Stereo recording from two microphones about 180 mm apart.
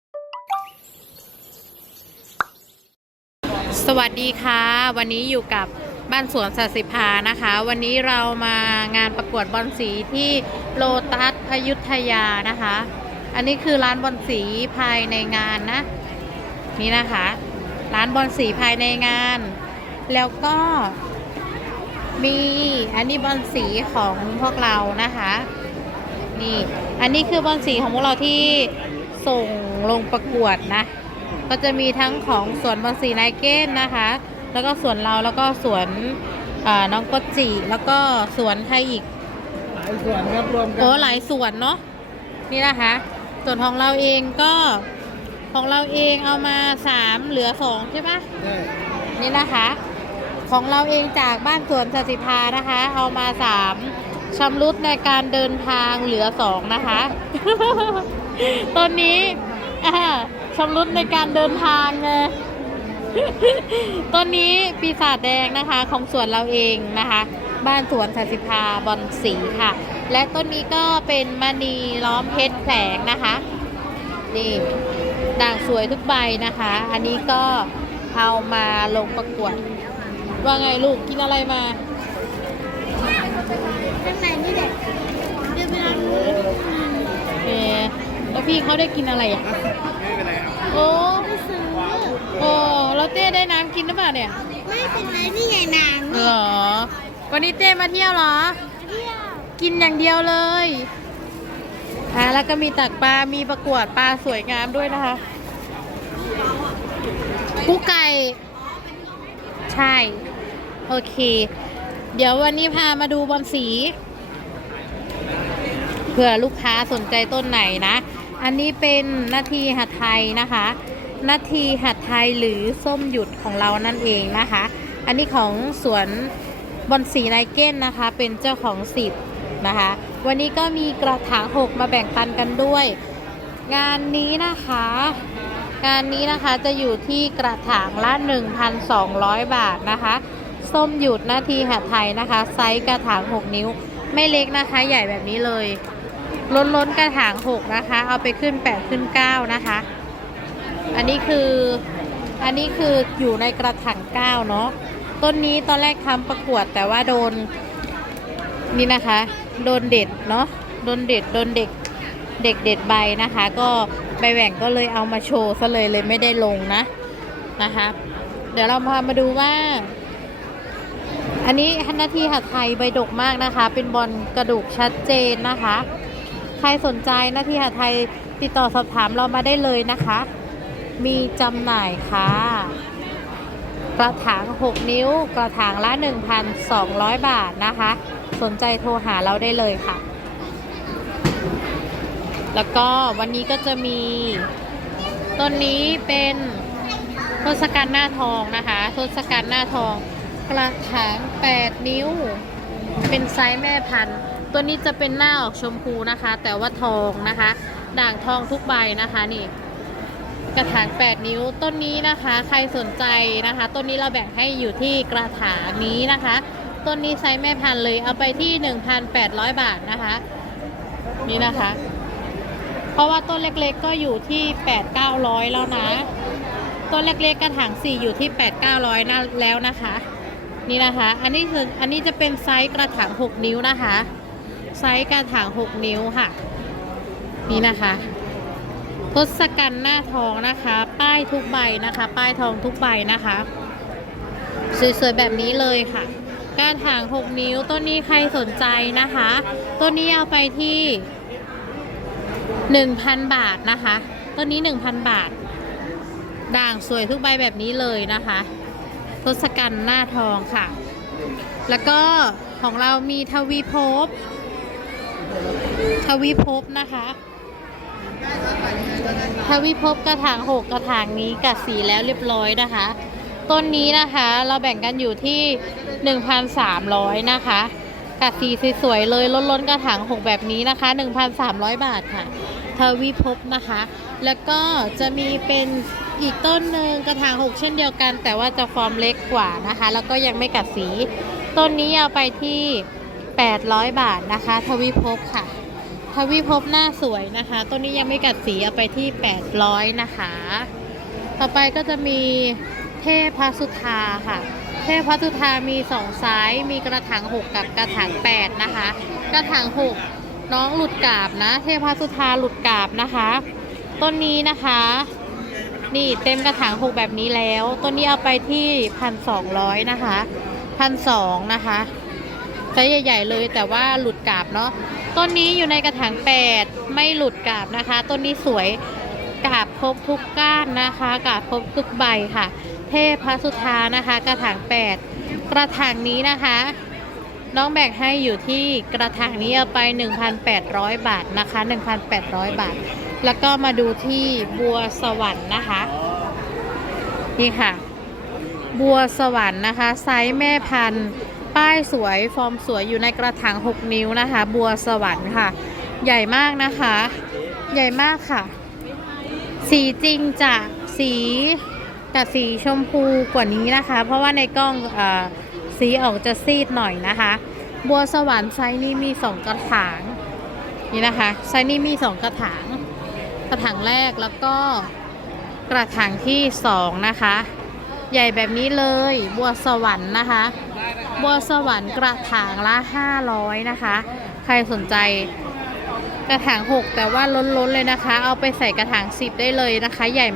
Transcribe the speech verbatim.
สวัสดีค่ะวันนี้อยู่กับบ้านสวนสัสิภานะคะวันนี้เรามางานประกวดบอลสีที่โลตัสอยุธยานะคะอันนี้คือร้านบอลสีภายในงานนะนี่นะคะร้านบอลสีภายในงานแล้วก็มีอันนี้บอลสีของพวกเรานะคะนี่อันนี้คือบอลสีของพวกเราที่ส่งลงประกวดนะก็จะมีทั้งของสวนบอลสีไนเก้นนะคะแล้วก็สวนเราแล้วก็สวนน้องกดจิแล้วก็สวนไทยอีกหลายสวนครับรวมกันโอ้หลายสวนเนาะนี่นะคะส่วนของเราเองก็ของเราเองเอามาสามเหลือสองใช่ไหมนี่นะคะของเราเองจากบ้านสวนสัสิภานะคะเอามาสามชำรุดในการเดินทางเหลือสองนะคะตอนนี้ชำรุดในการเดินทางเลยต้นนี้ปีศาจแดงนะคะของสวนเราเองนะคะบ้านสวนสัสิภาบอลสีค่ะและต้นนี้ก็เป็นมณีล้อมเพชรแผลงนะคะนี่ด่างสวยทุกใบนะคะอันนี้ก็เอามาลงประกวดว่าไงลูกกินอะไรมาข้างในนี่เด็กเดี๋ยวไปลองดูเออแล้วพี่เขาได้กินอะไรอ่ะโอ้ไม่ซื้อโอ้เราเต้ได้น้ำกินหรือเปล่าเนี่ยไม่เป็นไรนี่ไงน้ำเหรอวันนี้เต้มาเที่ยวเหรอเที่ยวกินอย่างเดียวเลยอ่ะแล้วก็มีตักปลามีประกวดปลาสวยงามด้วยนะคะกุ๊กไก่ใช่โอเคเดี๋ยววันนี้พามาดูบอลสีเผื่อลูกค้าสนใจต้นไหนนะอันนี้เป็นนาทีหัดไทยนะคะนาทีหัดไทยหรือส้มหยุดของเรานั่นเองนะคะอันนี้ของสวนบอลสีไนเก้นนะคะเป็นเจ้าของสิบนะคะวันนี้ก็มีกระถางหกมาแบ่งปันกันด้วยงานนี้นะคะงานนี้นะคะจะอยู่ที่กระถางละ หนึ่งพันสองร้อย บาทนะคะส้มหยุดนาทีหัดไทยนะคะไซส์กระถางหกนิ้วไม่เล็กนะคะใหญ่แบบนี้เลยล้นล้นกระถางหกนะคะเอาไปขึ้นแปดขึ้นเก้านะคะอันนี้คืออันนี้คืออยู่ในกระถางเก้าเนาะต้นนี้ตอนแรกทำประกวดแต่ว่าโดนนี่นะคะโดนเด็ดเนาะโดนเด็ดโดนเด็กเด็กเด็ดใบนะคะก็ใบแหว่งก็เลยเอามาโชว์ซะเลยเลยไม่ได้ลงนะนะคะเดี๋ยวเราพามาดูว่าอันนี้นาทีหัดไทยใบดกมากนะคะเป็นบอลกระดูกชัดเจนนะคะใครสนใจนาทีหัดไทยติดต่อสอบถามเรามาได้เลยนะคะมีจำหน่ายค่ะกระถางหกนิ้วกระถางละ หนึ่งพันสองร้อย บาทนะคะสนใจโทรหาเราได้เลยค่ะแล้วก็วันนี้ก็จะมีต้นนี้เป็นทศกัณฐ์หน้าทองนะคะทศกัณฐ์หน้าทองกระถางแปดนิ้วเป็นไซส์แม่พันธุ์ตัวนี้จะเป็นหน้าออกชมพูนะคะแต่ว่าทองนะคะด่างทองทุกใบนะคะนี่ กระถางแปดนิ้วต้นนี้นะคะใครสนใจนะคะต้นนี้เราแบ่งให้อยู่ที่กระถางนี้นะคะต้นนี้ไซส์แม่พันธุ์เลยเอาไปที่ หนึ่งพันแปดร้อย บาทนะคะนี่นะคะเพราะว่าต้นเล็กๆก็อยู่ที่ แปดถึงเก้าร้อย แล้วนะต้นเล็กๆกระถางสี่อยู่ที่ แปดถึงเก้าร้อย นะแล้วนะคะนี่นะคะอันนี้คืออันนี้จะเป็นไซส์กระถางหกนิ้วนะคะไซส์กระถางหกนิ้วค่ะนี่นะคะทศกัณฐ์หน้าทองนะคะป้ายทุกใบนะคะป้ายทองทุกใบนะคะสวยๆแบบนี้เลยค่ะกระถางหกนิ้วต้นนี้ใครสนใจนะคะต้นนี้เอาไปที่ หนึ่งพัน บาทนะคะต้นนี้ หนึ่งพัน บาทด่างสวยทุกใบแบบนี้เลยนะคะทศกัณฐ์หน้าทองค่ะแล้วก็ของเรามีทวีภพทวีภพนะคะทวีภพกระถางหกกระถางนี้กัดสีแล้วเรียบร้อยนะคะต้นนี้นะคะเราแบ่งกันอยู่ที่ หนึ่งพันสามร้อย นะคะกัดสีสวยๆเลยล้นๆกระถางหกแบบนี้นะคะ หนึ่งพันสามร้อย บาทค่ะทวีภพนะคะแล้วก็จะมีเป็นอีกต้นหนึ่งกระถางหกเช่นเดียวกันแต่ว่าจะฟอร์มเล็กกว่านะคะแล้วก็ยังไม่กัดสีต้นนี้เอาไปที่แปดร้อยบาทนะคะทวีภพค่ะทวีภพหน้าสวยนะคะต้นนี้ยังไม่กัดสีเอาไปที่แปดร้อยนะคะต่อไปก็จะมีเทพสุธาค่ะเทพสุธามีสองไซส์มีกระถางหกกับกระถางแปดนะคะกระถางหกน้องหลุดกาบนะเทพสุธาหลุดกาบนะคะต้นนี้นะคะนี่เต็มกระถางหกแบบนี้แล้วต้นนี้เอาไปที่พันสองร้อยนะคะพันสองนะคะไซส์ใหญ่ๆเลยแต่ว่าหลุดกาบเนาะต้นนี้อยู่ในกระถางแปดไม่หลุดกาบนะคะต้นนี้สวยกาบครบทุกก้านนะคะกาบครบทุกใบค่ะเทพสุธานะคะกระถางแปดกระถางนี้นะคะน้องแบ่งให้อยู่ที่กระถางนี้เอาไป หนึ่งพันแปดร้อย บาทนะคะ หนึ่งพันแปดร้อย บาทแล้วก็มาดูที่บัวสวรรค์นะคะนี่ค่ะบัวสวรรค์นะคะไซส์แม่พันธุ์ป้ายสวยฟอร์มสวยอยู่ในกระถางหกนิ้วนะคะบัวสวรรค์ค่ะใหญ่มากนะคะใหญ่มากค่ะสีจริงจะสีแต่สีชมพูกว่านี้นะคะเพราะว่าในกล้องเอ่อสีออกจะซีดหน่อยนะคะบัวสวรรค์ไซส์นี้มีสองกระถางนี่นะคะไซส์นี้มีสองกระถางกระถางแรกแล้วก็กระถางที่สองนะคะใหญ่แบบนี้เลยบัวสวรรค์นะคะบัวสวรรค์กระถางละห้าร้อยนะคะใครสนใจกระถางหกแต่ว่าล้นๆเลยนะคะเอาไปใส่กระถางสิบได้เลยนะคะใหญ่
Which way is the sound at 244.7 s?
25° left (ahead or behind).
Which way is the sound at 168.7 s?
5° left (ahead or behind).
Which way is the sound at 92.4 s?
35° left (ahead or behind).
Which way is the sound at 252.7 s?
30° left (ahead or behind).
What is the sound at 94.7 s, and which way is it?
A child's voice, 80° left.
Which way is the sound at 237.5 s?
30° left (ahead or behind).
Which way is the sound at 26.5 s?
5° left (ahead or behind).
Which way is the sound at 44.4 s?
35° left (ahead or behind).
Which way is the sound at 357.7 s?
15° left (ahead or behind).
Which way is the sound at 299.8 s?
15° right (ahead or behind).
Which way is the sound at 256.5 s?
40° left (ahead or behind).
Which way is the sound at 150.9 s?
5° right (ahead or behind).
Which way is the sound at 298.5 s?
45° right (ahead or behind).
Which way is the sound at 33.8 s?
10° left (ahead or behind).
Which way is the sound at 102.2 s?
10° left (ahead or behind).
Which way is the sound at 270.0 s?
10° right (ahead or behind).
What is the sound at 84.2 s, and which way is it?
Children playing, 55° left (ahead or behind).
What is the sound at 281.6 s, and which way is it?
A woman's voice, 25° right (ahead or behind).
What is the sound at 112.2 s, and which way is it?
A woman's voice, 25° left (ahead or behind).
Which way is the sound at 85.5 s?
75° left (ahead or behind).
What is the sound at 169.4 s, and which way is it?
Speech, 30° left (ahead or behind).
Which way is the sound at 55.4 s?
50° left (ahead or behind).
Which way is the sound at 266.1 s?
50° left (ahead or behind).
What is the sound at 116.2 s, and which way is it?
A woman's voice, 5° left (ahead or behind).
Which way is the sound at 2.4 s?
Centre (ahead or behind).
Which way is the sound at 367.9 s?
20° left (ahead or behind).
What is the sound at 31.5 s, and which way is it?
Speech, 50° left (ahead or behind).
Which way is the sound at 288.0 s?
15° right (ahead or behind).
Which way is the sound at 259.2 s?
45° left (ahead or behind).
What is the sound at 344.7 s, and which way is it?
A woman's voice, 5° right (ahead or behind).